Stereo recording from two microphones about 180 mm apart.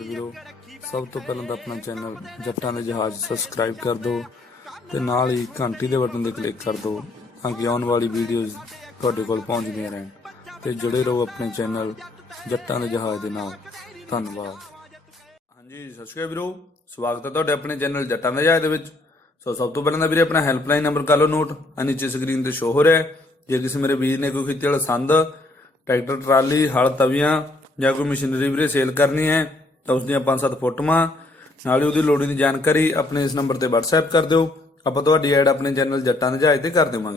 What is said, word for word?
ਵੀਰੋ ਸਭ ਤੋਂ ਪਹਿਲਾਂ ਤਾਂ ਆਪਣਾ ਚੈਨਲ ਜੱਟਾਂ ਦੇ ਜਹਾਜ਼ ਸਬਸਕ੍ਰਾਈਬ ਕਰ ਦਿਓ ਤੇ ਨਾਲ ਹੀ ਘੰਟੀ ਦੇ ਬਟਨ ਤੇ ਕਲਿੱਕ ਕਰ ਦਿਓ ਤਾਂ ਕਿ ਆਉਣ ਵਾਲੀ ਵੀਡੀਓਜ਼ ਤੁਹਾਡੇ ਕੋਲ ਪਹੁੰਚਦੀਆਂ ਰਹਿਣ ਤੇ ਜੁੜੇ ਰਹੋ ਆਪਣੇ ਚੈਨਲ ਜੱਟਾਂ ਦੇ ਜਹਾਜ਼ ਦੇ ਨਾਲ। ਧੰਨਵਾਦ। ਹਾਂਜੀ ਸਤਿ ਸ਼੍ਰੀ ਅਕਾਲ ਵੀਰੋ, ਸਵਾਗਤ ਹੈ ਤੁਹਾਡੇ ਆਪਣੇ ਚੈਨਲ ਜੱਟਾਂ ਦੇ ਜਹਾਜ਼ ਦੇ ਵਿੱਚ। ਸੋ ਸਭ ਤੋਂ ਪਹਿਲਾਂ ਤਾਂ ਵੀਰੇ ਆਪਣਾ ਹੈਲਪਲਾਈਨ ਨੰਬਰ ਕਰ ਲਓ ਨੋਟ, ਆ ਨੀਚੇ ਸਕਰੀਨ ਤੇ ਸ਼ੋ ਹੋ ਰਿਹਾ ਹੈ। ਜੇ ਕਿਸੇ ਮੇਰੇ ਵੀਰ ਨੇ ਕੋਈ ਖੇਤੀ ਵਾਲਾ ਸੰਦ, ਟਰੈਕਟਰ, ਟਰਾਲੀ, ਹਲ, ਤਵੀਆਂ ਜਾਂ ਕੋਈ ਮਸ਼ੀਨਰੀ ਵੀਰੇ ਸੇਲ ਕਰਨੀ ਹੈ ਤਾਂ ਉਸ ਦੀਆਂ ਪੰਜ ਸੱਤ ਫੋਟੋਆਂ ਨਾਲ ਹੀ ਉਹਦੀ ਲੋੜੀਂਦੀ ਜਾਣਕਾਰੀ ਆਪਣੇ ਇਸ ਨੰਬਰ ਤੇ ਵਟਸਐਪ ਕਰ ਦਿਓ। ਆਪਾਂ ਤੁਹਾਡੀ ਐਡ ਆਪਣੇ ਚੈਨਲ ਜੱਟਾਂ ਦੇ ਜਹਾਜ਼ ਤੇ ਕਰ ਦੇਵਾਂਗੇ।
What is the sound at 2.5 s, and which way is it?
Speech, 20° left (ahead or behind).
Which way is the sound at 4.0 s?
Centre (ahead or behind).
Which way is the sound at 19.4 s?
15° left (ahead or behind).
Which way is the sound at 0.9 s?
10° left (ahead or behind).